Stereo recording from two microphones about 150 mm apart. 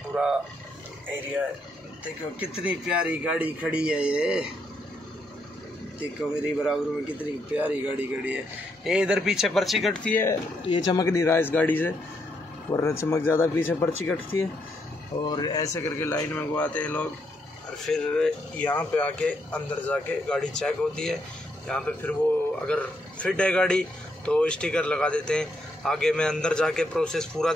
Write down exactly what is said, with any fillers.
पूरा एरिया। देखो कितनी प्यारी गाड़ी खड़ी है ये, देखो मेरी बराबर में कितनी प्यारी गाड़ी खड़ी है। ये इधर पीछे पर्ची कटती है, ये चमक नहीं रहा इस गाड़ी से, वरना चमक ज़्यादा पीछे पर्ची कटती है। और ऐसे करके लाइन में घुमाते हैं लोग, और फिर यहाँ पे आके अंदर जाके गाड़ी चेक होती है। यहाँ पे फिर वो अगर फिट है गाड़ी तो स्टिकर लगा देते हैं। आगे मैं अंदर जाके प्रोसेस पूरा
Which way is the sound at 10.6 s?
30° left (ahead or behind).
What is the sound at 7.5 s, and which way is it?
Speech, 10° right (ahead or behind).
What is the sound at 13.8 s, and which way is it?
A man's voice, 15° left (ahead or behind).